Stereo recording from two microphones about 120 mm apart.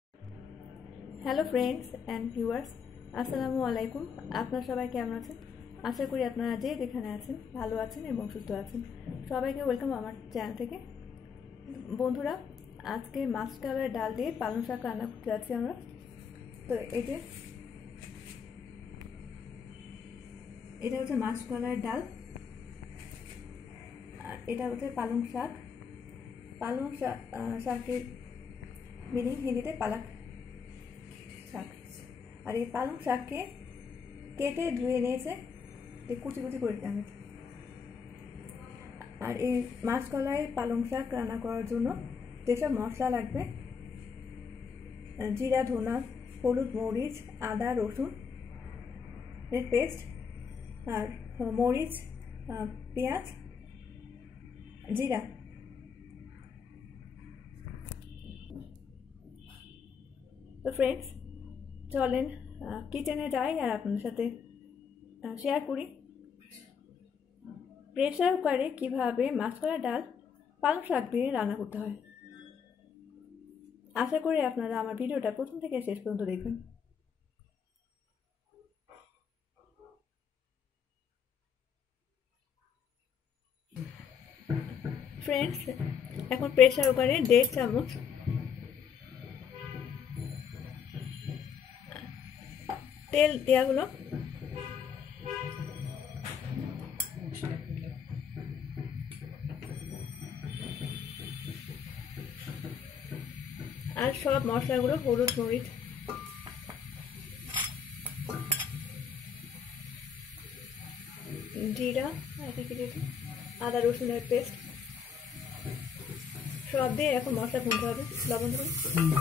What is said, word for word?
Hello friends and viewers, আসসালামু আলাইকুম। আপনারা সবাই কেমন আছেন? আশা করি আপনারা যে যেখানে আছেন ভালো আছেন এবং সুস্থ আছেন। সবাইকে ওয়েলকাম আমার চ্যানেল থেকে। বন্ধুরা, আজকে মাছকালের ডাল দিয়ে পালং শাক রান্না করতে যাচ্ছি আমরা। তো এই যে এটা হচ্ছে মাছকালের ডাল, আর এটা হচ্ছে পালং শাক। পালং শাক শাকের মিনিং হিন্দিতে পালাক শাক। আর এই পালং শাককে কেটে ধুয়ে নিয়েছে, কুচি কুচি করে দিতে হবে। আর এই মাছকলাই পালং শাক রান্না করার জন্য যেসব মশলা লাগবে, জিরা, ধনা, হলুদ, মরিচ, আদা, রসুন এর পেস্ট, আর মরিচ, পেঁয়াজ, জিরা, তো ফ্রেন্ডস চলেন কিচেনে যাই আর আপনাদের সাথে শেয়ার করি প্রেশার কুকারে কীভাবে মাছকলাই ডাল পালং শাক দিয়ে রান্না করতে হয়। আশা করি আপনারা আমার ভিডিওটা প্রথম থেকে শেষ পর্যন্ত দেখবেন। ফ্রেন্ডস, এখন প্রেশার কুকারে দেড় চামচ তেল দেওয়া হলো। আর সব মশলাগুলো হলুদ, মরিচ, জিরা, আদা রসুনের পেস্ট সব দিয়ে এখন মশলা ভুনতে হবে। লবণ দেবেন।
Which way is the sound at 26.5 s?
15° right (ahead or behind).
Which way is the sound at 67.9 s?
10° right (ahead or behind).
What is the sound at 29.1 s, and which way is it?
A woman's voice, 20° right (ahead or behind).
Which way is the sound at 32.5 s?
20° right (ahead or behind).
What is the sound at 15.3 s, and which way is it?
Speech, 10° left (ahead or behind).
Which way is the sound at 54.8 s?
20° right (ahead or behind).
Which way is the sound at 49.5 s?
20° right (ahead or behind).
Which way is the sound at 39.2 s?
20° right (ahead or behind).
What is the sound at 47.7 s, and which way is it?
Speech, 20° right (ahead or behind).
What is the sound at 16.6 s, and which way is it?
A woman's voice, 15° right (ahead or behind).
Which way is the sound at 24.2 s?
15° right (ahead or behind).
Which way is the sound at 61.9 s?
10° right (ahead or behind).